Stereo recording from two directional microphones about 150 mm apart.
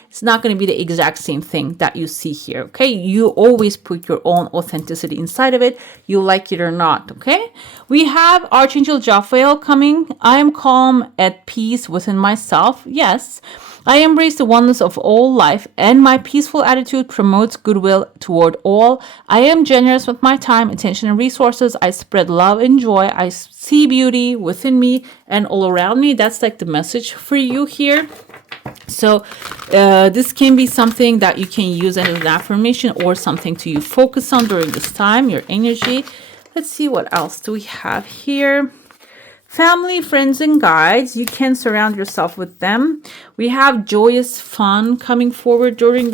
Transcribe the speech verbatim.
It's not going to be the exact same thing that you see here, okay? You always put your own authenticity inside of it, you like it or not, okay? We have Archangel Jophiel coming. I am calm, at peace within myself. Yes. I embrace the oneness of all life, and my peaceful attitude promotes goodwill toward all. I am generous with my time, attention, and resources. I spread love and joy. I see beauty within me and all around me. That's like the message for you here. So uh, this can be something that you can use as an affirmation or something to you focus on during this time, your energy. Let's see what else do we have here. Family, friends, and guides. You can surround yourself with them. We have joyous fun coming forward during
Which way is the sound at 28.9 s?
55° right (ahead or behind).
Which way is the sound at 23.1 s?
35° right (ahead or behind).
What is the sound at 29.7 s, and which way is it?
Speech, 40° right (ahead or behind).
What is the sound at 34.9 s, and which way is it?
Speech, 30° right (ahead or behind).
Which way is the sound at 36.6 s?
25° right (ahead or behind).